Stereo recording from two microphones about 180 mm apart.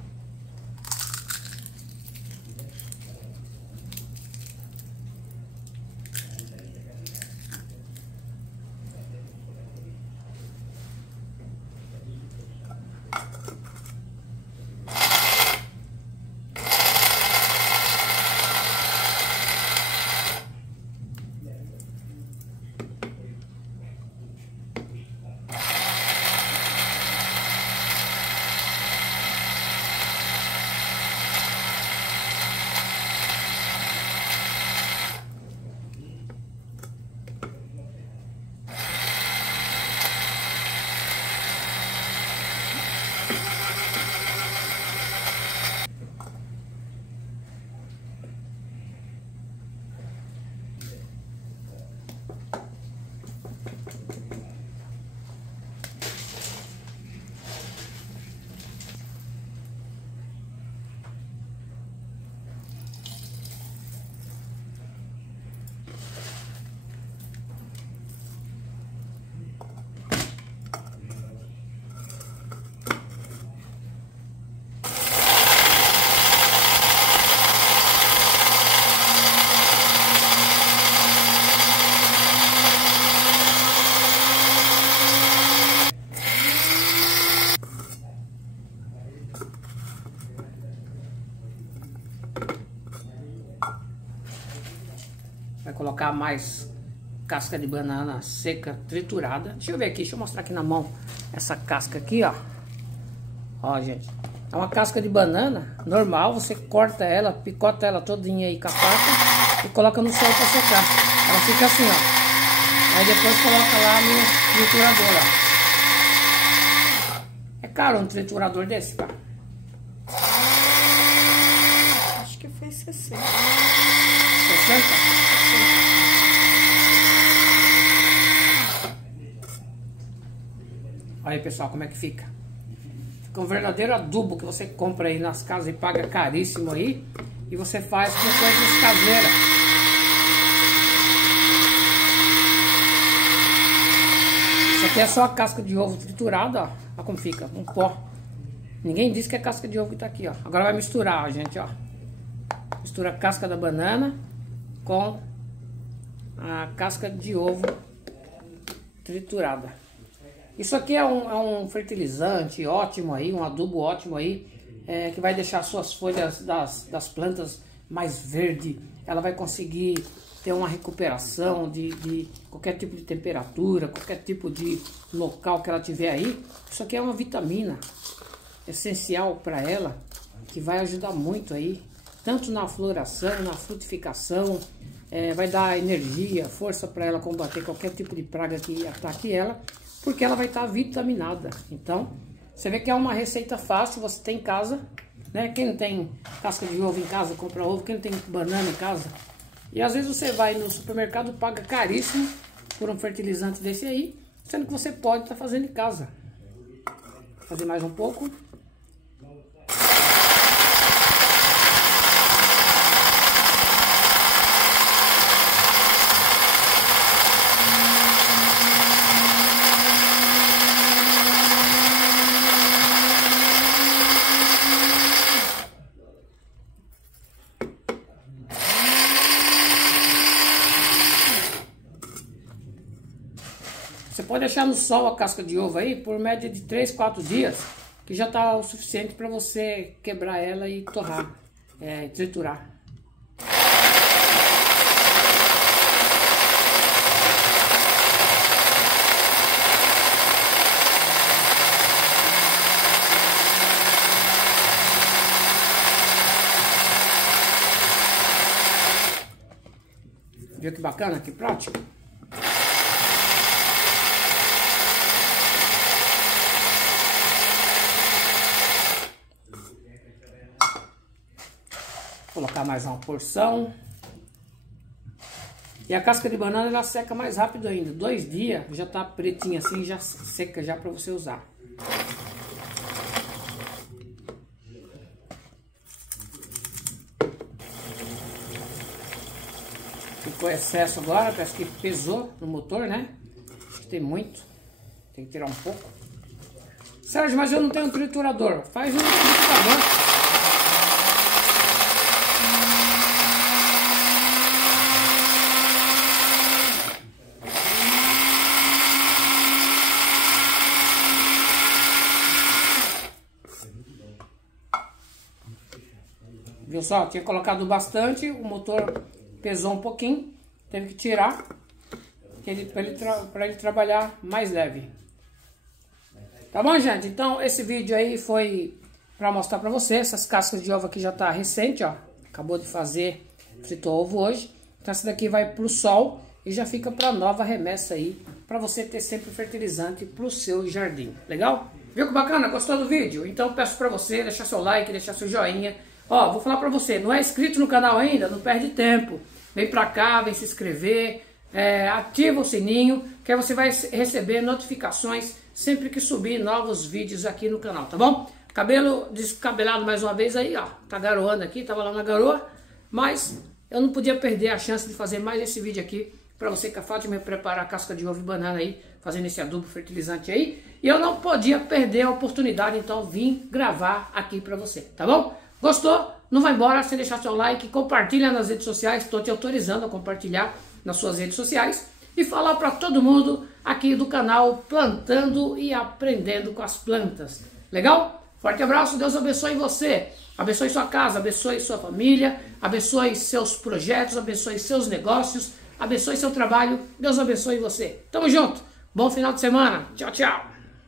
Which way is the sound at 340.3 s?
Centre (ahead or behind).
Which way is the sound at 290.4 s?
10° right (ahead or behind).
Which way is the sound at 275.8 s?
15° right (ahead or behind).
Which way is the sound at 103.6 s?
15° right (ahead or behind).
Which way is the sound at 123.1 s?
10° left (ahead or behind).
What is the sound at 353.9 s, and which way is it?
A woman's voice, 5° right (ahead or behind).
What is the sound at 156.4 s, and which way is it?
Speech, 10° right (ahead or behind).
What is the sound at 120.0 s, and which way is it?
Dental drill, 15° left (ahead or behind).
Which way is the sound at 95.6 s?
5° right (ahead or behind).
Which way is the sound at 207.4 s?
10° right (ahead or behind).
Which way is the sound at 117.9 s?
15° right (ahead or behind).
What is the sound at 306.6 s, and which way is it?
Blender, 5° right (ahead or behind).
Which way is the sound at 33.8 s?
5° right (ahead or behind).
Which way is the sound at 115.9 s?
5° right (ahead or behind).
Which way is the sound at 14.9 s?
Centre (ahead or behind).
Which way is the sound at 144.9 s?
15° right (ahead or behind).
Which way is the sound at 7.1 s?
5° right (ahead or behind).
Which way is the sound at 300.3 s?
10° right (ahead or behind).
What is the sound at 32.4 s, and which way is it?
Ratchet, 5° right (ahead or behind).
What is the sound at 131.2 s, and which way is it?
Speech, 10° right (ahead or behind).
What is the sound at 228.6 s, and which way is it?
Blender, 5° right (ahead or behind).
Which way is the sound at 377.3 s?
5° right (ahead or behind).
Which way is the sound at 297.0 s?
10° right (ahead or behind).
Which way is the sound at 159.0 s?
10° right (ahead or behind).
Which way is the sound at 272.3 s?
15° right (ahead or behind).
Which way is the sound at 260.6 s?
10° right (ahead or behind).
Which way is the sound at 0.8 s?
Centre (ahead or behind).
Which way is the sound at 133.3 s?
15° right (ahead or behind).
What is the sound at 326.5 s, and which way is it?
Speech, 10° right (ahead or behind).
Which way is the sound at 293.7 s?
10° right (ahead or behind).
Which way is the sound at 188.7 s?
15° right (ahead or behind).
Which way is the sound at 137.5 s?
10° right (ahead or behind).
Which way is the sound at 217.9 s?
10° right (ahead or behind).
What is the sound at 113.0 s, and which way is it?
Speech, centre (ahead or behind).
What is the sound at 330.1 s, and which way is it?
A man's voice, 15° right (ahead or behind).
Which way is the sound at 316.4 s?
10° right (ahead or behind).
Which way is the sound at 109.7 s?
15° right (ahead or behind).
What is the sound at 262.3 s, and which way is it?
Ratchet, 5° right (ahead or behind).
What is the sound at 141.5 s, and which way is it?
Blender, 10° right (ahead or behind).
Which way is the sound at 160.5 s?
15° right (ahead or behind).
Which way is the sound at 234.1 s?
10° right (ahead or behind).